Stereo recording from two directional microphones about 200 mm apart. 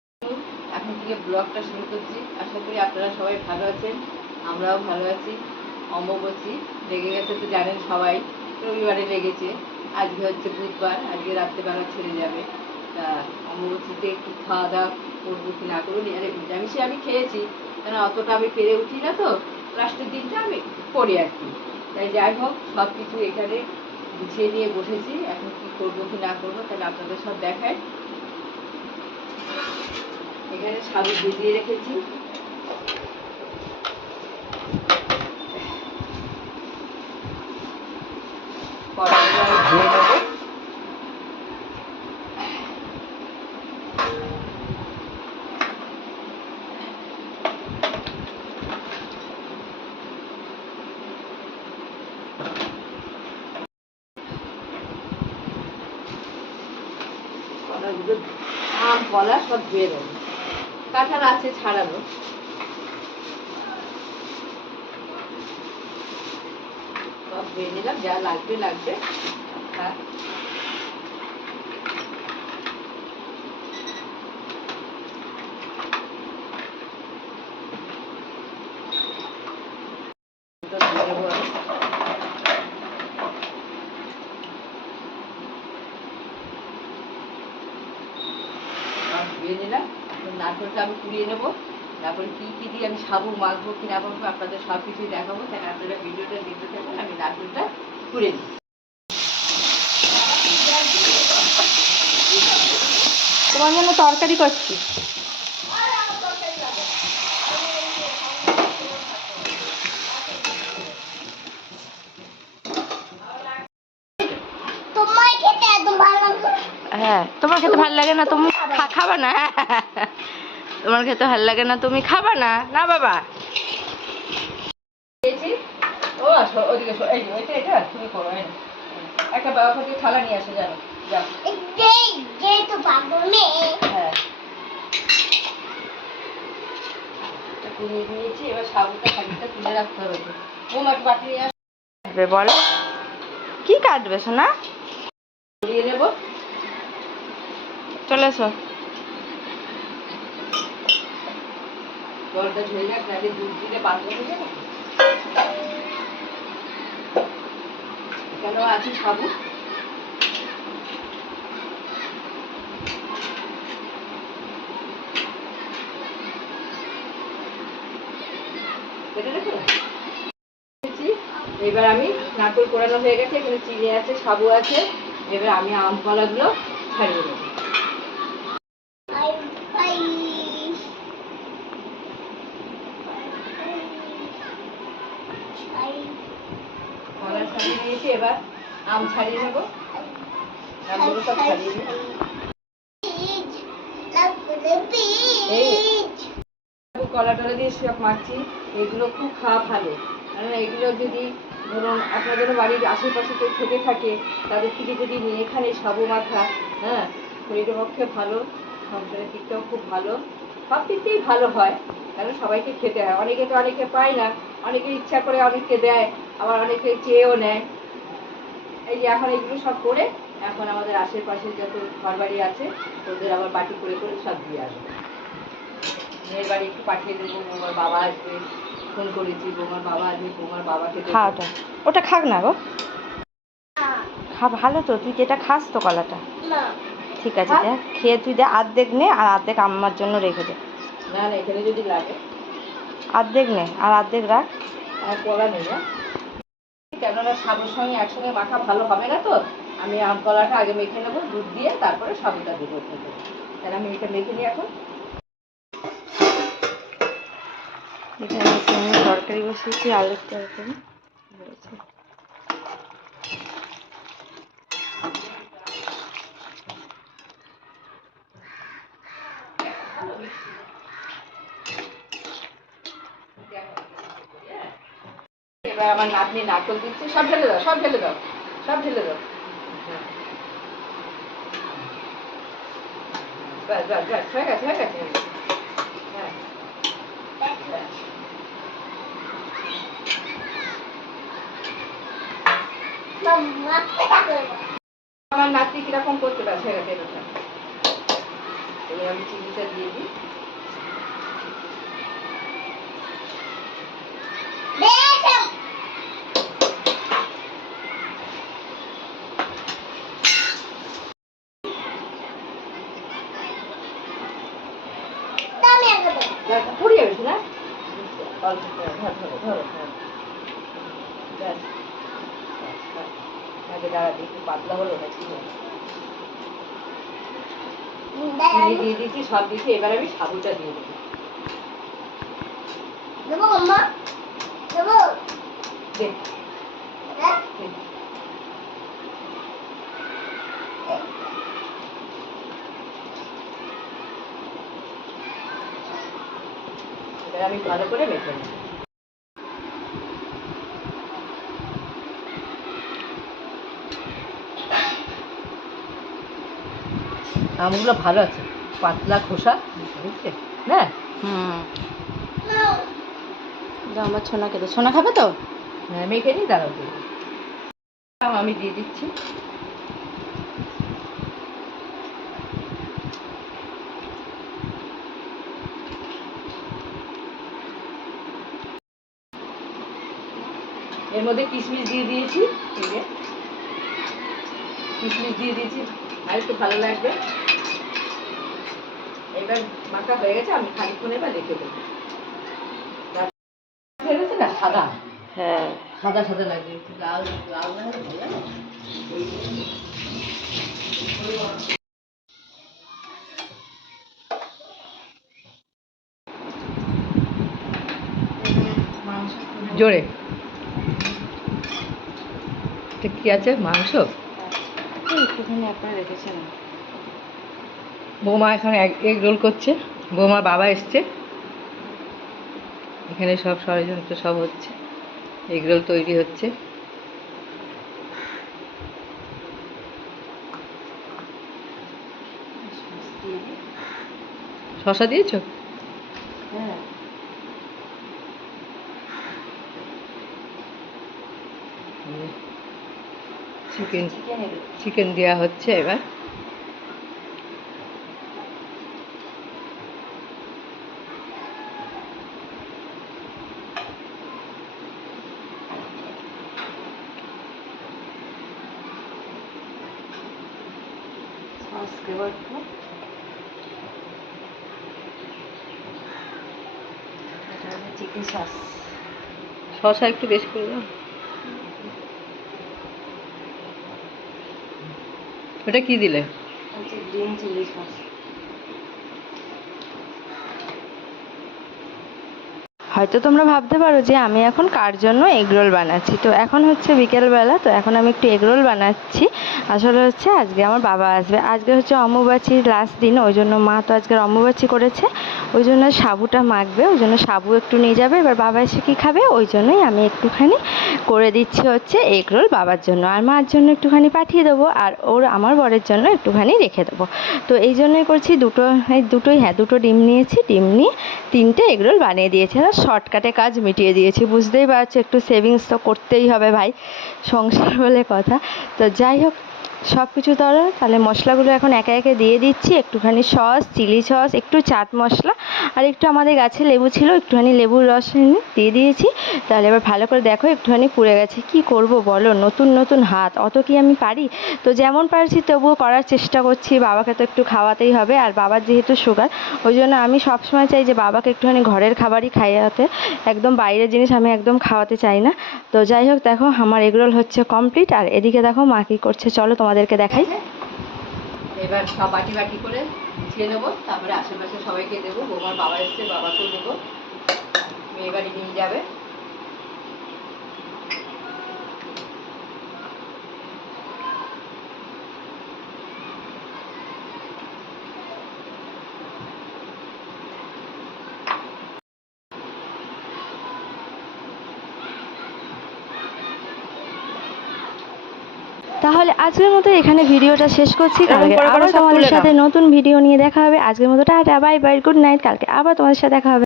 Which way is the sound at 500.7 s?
45° left (ahead or behind).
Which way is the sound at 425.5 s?
Centre (ahead or behind).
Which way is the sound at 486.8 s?
45° left (ahead or behind).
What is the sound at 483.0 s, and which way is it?
Speech, 40° left (ahead or behind).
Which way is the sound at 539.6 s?
40° left (ahead or behind).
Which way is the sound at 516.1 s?
40° left (ahead or behind).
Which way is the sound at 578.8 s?
40° left (ahead or behind).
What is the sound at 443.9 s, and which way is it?
Speech, centre (ahead or behind).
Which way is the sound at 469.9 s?
Centre (ahead or behind).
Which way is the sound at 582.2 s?
35° left (ahead or behind).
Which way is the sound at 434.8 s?
Centre (ahead or behind).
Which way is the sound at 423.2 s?
Centre (ahead or behind).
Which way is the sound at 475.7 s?
Centre (ahead or behind).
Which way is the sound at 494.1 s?
50° left (ahead or behind).